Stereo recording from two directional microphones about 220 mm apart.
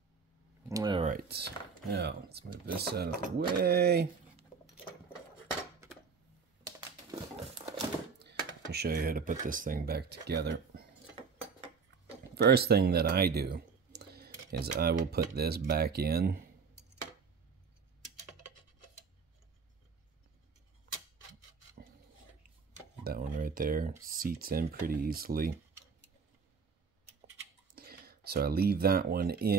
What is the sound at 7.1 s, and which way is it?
Dog, 30° right (ahead or behind).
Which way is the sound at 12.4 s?
45° right (ahead or behind).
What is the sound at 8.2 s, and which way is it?
Speech, 50° right (ahead or behind).